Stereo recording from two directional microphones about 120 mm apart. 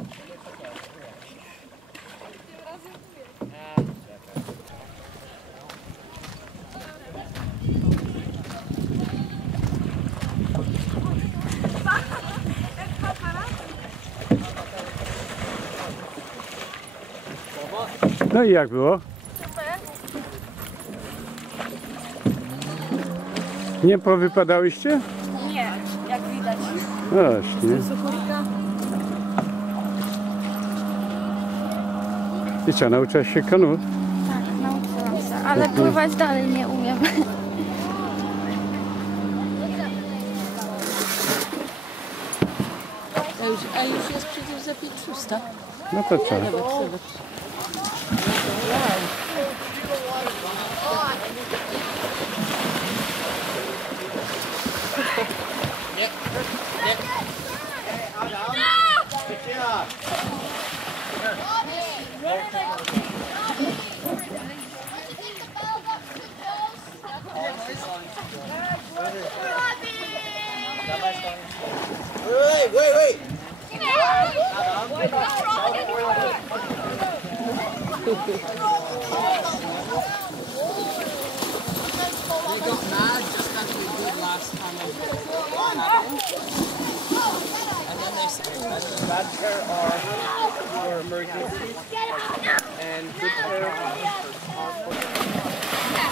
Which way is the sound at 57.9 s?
15° left (ahead or behind).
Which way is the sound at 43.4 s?
35° left (ahead or behind).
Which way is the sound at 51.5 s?
Centre (ahead or behind).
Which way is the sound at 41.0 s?
25° right (ahead or behind).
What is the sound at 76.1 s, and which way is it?
Speech, 40° left (ahead or behind).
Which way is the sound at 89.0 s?
25° left (ahead or behind).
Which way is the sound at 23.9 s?
25° left (ahead or behind).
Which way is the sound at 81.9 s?
40° left (ahead or behind).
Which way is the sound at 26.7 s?
20° left (ahead or behind).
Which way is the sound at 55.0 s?
Centre (ahead or behind).